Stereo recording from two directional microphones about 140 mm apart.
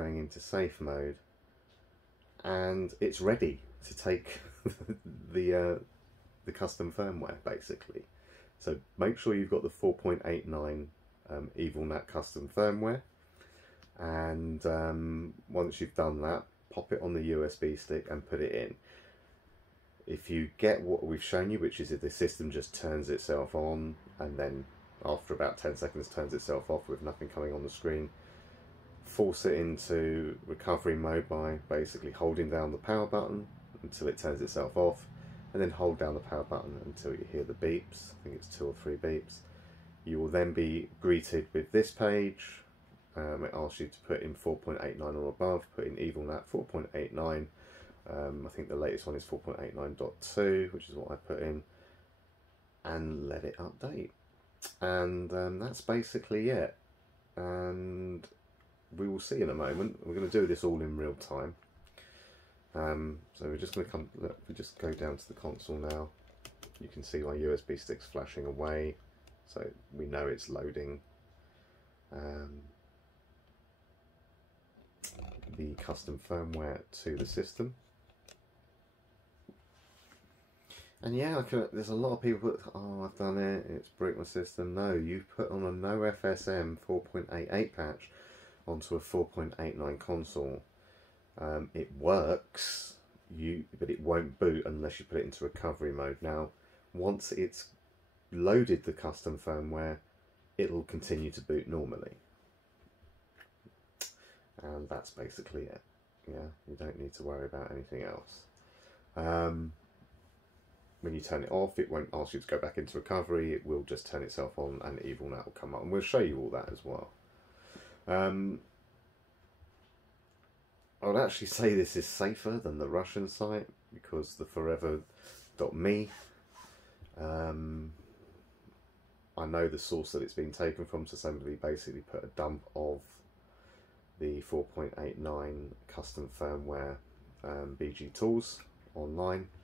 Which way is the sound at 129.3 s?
15° right (ahead or behind).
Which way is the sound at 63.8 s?
15° right (ahead or behind).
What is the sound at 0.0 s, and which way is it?
Speech, 15° right (ahead or behind).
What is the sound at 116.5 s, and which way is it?
Speech, 15° right (ahead or behind).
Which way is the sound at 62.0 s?
15° right (ahead or behind).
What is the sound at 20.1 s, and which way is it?
Speech, 15° right (ahead or behind).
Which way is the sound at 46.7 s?
15° right (ahead or behind).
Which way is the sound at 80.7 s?
15° right (ahead or behind).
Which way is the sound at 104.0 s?
15° right (ahead or behind).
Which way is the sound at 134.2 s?
20° right (ahead or behind).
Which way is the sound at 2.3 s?
15° right (ahead or behind).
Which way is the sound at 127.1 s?
20° right (ahead or behind).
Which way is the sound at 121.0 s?
15° right (ahead or behind).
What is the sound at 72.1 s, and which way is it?
Speech, 10° right (ahead or behind).